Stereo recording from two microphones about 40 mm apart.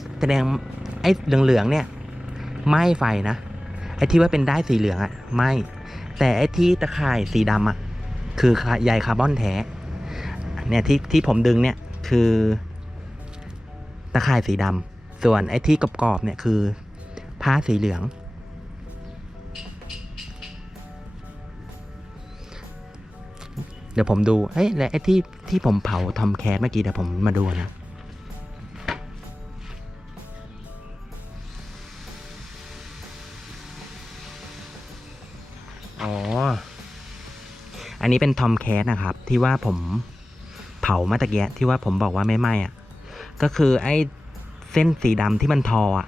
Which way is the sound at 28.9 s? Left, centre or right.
Centre.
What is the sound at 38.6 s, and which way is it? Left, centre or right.
Speech, left.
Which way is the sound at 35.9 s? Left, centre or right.
Centre.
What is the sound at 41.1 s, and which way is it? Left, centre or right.
Speech, centre.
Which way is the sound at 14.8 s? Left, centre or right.
Centre.